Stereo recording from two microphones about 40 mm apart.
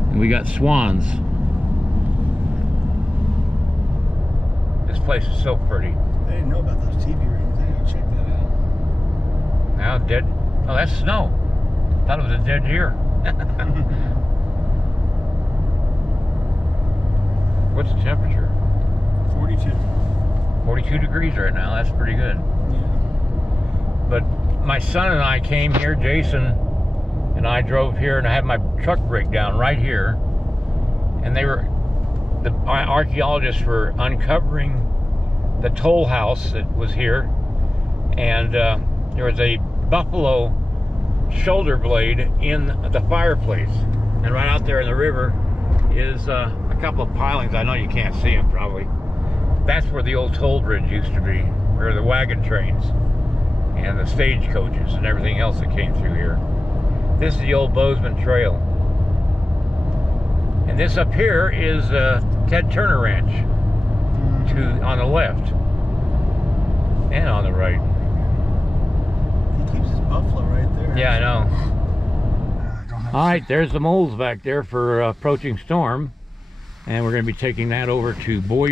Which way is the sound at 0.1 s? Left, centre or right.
Right.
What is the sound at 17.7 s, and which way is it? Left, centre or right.
Speech, right.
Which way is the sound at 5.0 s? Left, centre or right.
Right.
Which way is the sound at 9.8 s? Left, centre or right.
Centre.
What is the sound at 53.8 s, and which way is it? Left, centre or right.
Speech, centre.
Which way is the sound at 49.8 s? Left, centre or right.
Right.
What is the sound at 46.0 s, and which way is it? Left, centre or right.
Speech, right.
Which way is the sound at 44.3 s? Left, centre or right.
Right.